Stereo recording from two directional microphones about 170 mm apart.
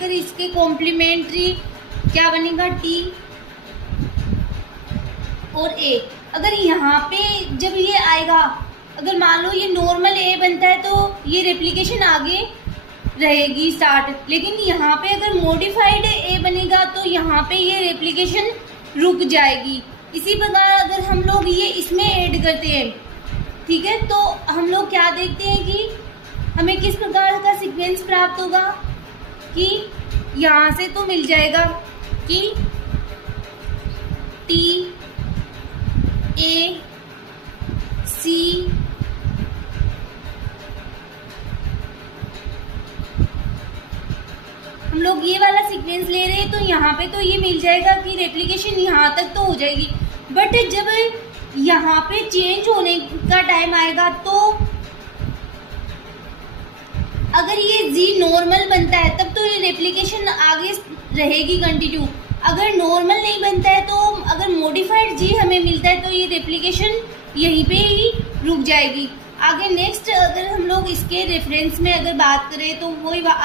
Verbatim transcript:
फिर इसके कॉम्प्लीमेंट्री क्या बनेगा, टी और ए। अगर यहाँ पे जब ये आएगा, अगर मान लो ये नॉर्मल ए बनता है तो ये रेप्लिकेशन आगे रहेगी स्टार्ट, लेकिन यहाँ पे अगर मॉडिफाइड ए बनेगा तो यहाँ पे ये रेप्लिकेशन रुक जाएगी। इसी प्रकार अगर हम लोग ये इसमें ऐड करते हैं, ठीक है, तो हम लोग क्या देखते हैं कि हमें किस प्रकार का सीक्वेंस प्राप्त होगा कि यहाँ से तो मिल जाएगा कि टी ए सी हम लोग ये वाला सीक्वेंस ले रहे हैं, तो यहाँ पे तो ये मिल जाएगा कि रेप्लिकेशन यहाँ तक तो हो जाएगी। बट जब यहाँ पे चेंज होने का टाइम आएगा तो अगर ये जी नॉर्मल बनता है तब तो ये रेप्लिकेशन आगे रहेगी कंटिन्यू। अगर नॉर्मल नहीं बनता है तो अगर मॉडिफाइड जी हमें मिलता है तो ये रेप्लिकेशन यहीं पे ही रुक जाएगी। आगे नेक्स्ट अगर हम लोग इसके रेफरेंस में अगर बात करें तो वही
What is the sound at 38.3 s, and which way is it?
Speech, 55° right (ahead or behind).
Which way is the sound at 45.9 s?
55° right (ahead or behind).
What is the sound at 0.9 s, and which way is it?
A woman's voice, 60° right (ahead or behind).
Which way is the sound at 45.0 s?
55° right (ahead or behind).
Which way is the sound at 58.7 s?
50° right (ahead or behind).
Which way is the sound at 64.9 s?
50° right (ahead or behind).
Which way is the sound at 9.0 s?
50° right (ahead or behind).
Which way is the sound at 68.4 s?
50° right (ahead or behind).